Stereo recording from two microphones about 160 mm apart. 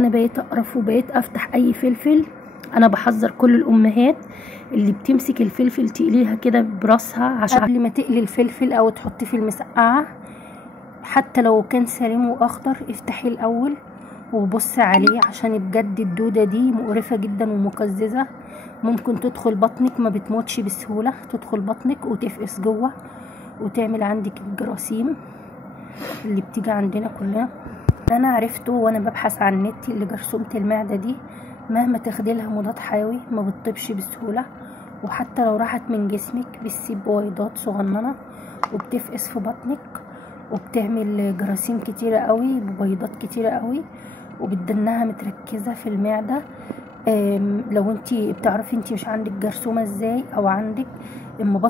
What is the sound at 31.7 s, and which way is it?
A woman's voice, 65° left (ahead or behind).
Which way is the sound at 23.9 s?
10° left (ahead or behind).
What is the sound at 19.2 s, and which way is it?
A woman's voice, 10° left (ahead or behind).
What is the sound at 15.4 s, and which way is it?
A woman's voice, 10° left (ahead or behind).